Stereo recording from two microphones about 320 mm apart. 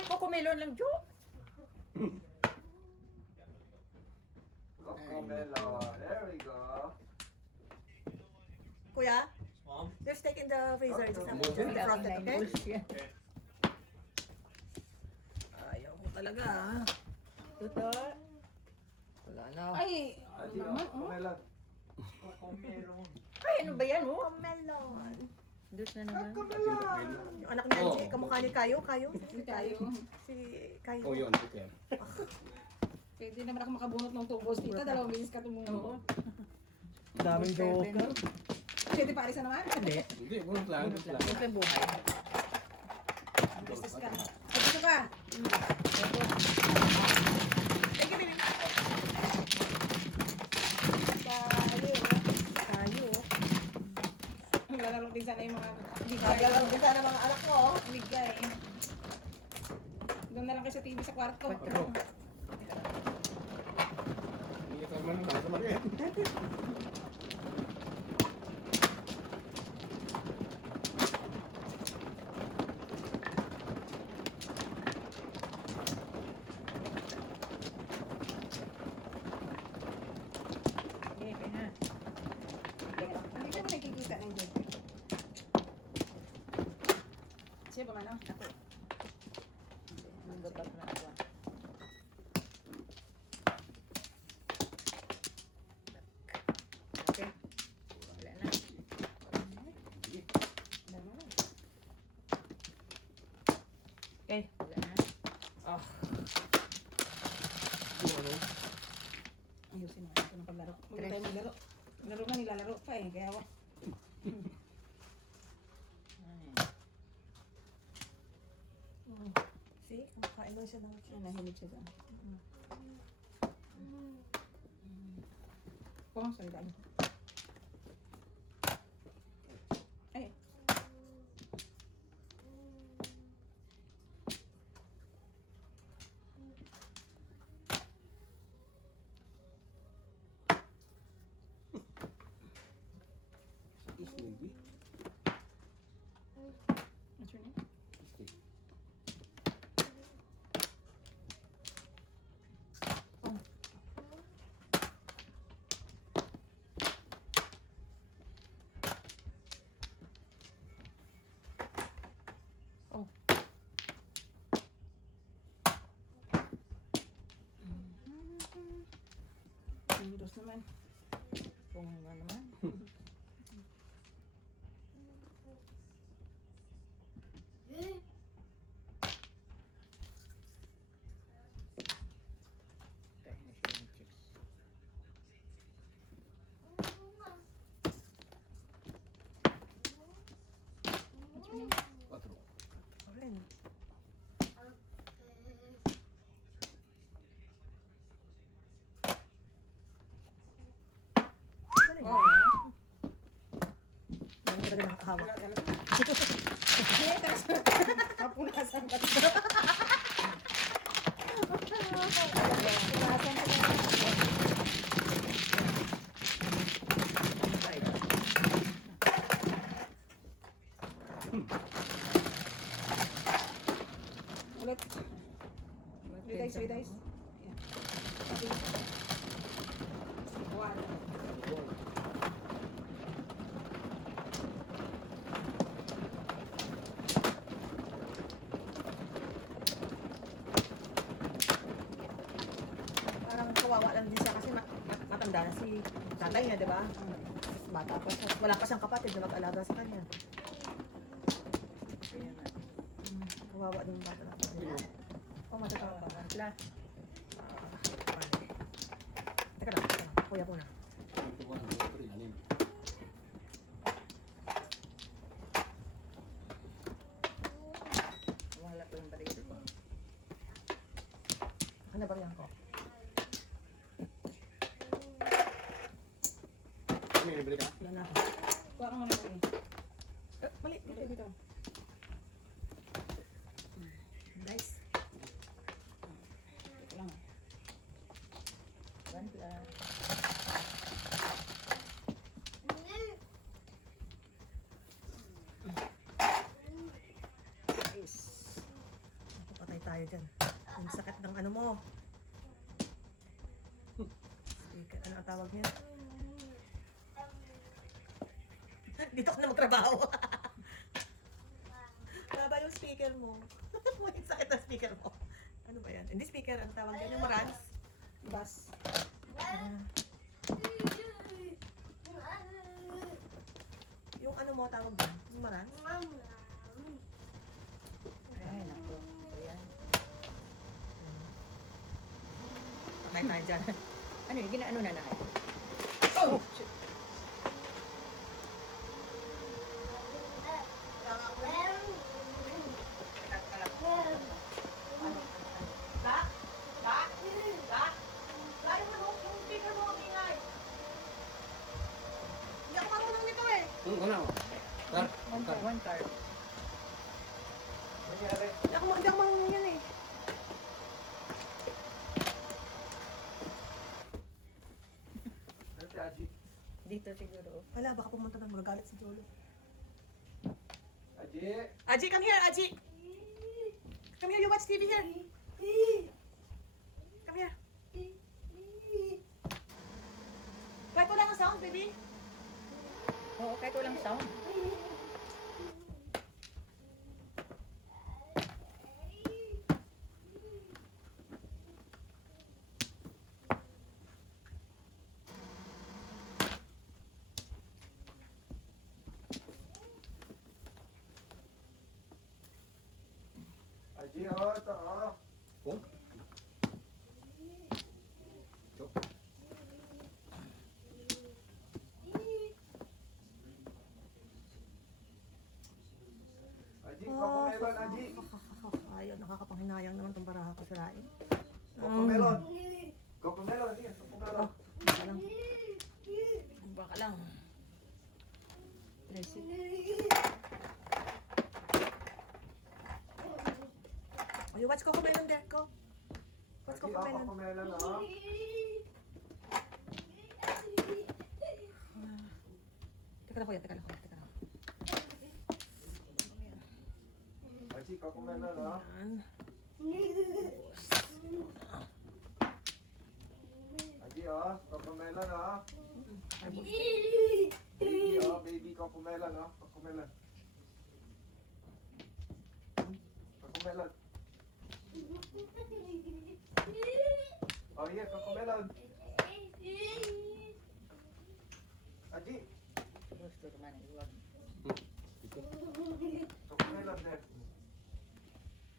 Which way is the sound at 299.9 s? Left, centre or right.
Left.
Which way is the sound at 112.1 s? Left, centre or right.
Centre.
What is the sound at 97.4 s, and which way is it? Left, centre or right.
Dog, centre.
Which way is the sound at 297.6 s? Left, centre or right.
Centre.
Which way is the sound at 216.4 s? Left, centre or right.
Centre.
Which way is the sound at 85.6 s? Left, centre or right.
Centre.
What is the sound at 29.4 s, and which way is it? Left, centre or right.
Speech, centre.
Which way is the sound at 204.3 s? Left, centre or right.
Centre.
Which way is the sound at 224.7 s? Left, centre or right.
Centre.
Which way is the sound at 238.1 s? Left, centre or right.
Centre.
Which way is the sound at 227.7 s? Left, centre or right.
Centre.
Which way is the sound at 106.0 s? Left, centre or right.
Centre.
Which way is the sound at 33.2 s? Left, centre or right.
Centre.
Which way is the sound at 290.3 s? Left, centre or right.
Centre.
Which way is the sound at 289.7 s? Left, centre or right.
Centre.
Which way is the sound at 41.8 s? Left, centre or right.
Centre.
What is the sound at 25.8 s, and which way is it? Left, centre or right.
Speech, centre.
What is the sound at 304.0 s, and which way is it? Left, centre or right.
Speech, centre.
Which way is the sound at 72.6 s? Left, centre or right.
Centre.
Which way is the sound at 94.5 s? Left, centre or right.
Centre.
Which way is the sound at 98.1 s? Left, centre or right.
Centre.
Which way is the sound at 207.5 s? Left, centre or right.
Centre.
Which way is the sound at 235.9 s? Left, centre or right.
Centre.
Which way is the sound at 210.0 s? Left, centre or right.
Centre.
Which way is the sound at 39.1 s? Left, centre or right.
Centre.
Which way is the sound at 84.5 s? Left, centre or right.
Centre.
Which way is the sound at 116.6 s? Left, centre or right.
Centre.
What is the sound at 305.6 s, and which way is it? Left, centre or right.
Speech, centre.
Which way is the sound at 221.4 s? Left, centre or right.
Centre.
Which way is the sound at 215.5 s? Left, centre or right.
Centre.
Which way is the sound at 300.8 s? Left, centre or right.
Left.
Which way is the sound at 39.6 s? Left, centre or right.
Centre.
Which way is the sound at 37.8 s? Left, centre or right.
Centre.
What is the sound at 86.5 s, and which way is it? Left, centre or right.
Door, centre.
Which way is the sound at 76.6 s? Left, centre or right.
Centre.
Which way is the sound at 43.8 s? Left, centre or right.
Centre.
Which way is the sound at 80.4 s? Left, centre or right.
Centre.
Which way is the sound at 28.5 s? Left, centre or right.
Left.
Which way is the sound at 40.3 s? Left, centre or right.
Centre.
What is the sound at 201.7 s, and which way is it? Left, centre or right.
Whistling, centre.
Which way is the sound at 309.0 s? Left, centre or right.
Left.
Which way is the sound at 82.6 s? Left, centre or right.
Centre.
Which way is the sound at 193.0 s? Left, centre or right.
Centre.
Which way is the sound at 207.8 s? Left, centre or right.
Left.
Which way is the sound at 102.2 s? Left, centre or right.
Centre.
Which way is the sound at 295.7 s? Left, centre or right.
Centre.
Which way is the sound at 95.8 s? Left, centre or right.
Centre.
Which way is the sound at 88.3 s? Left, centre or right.
Centre.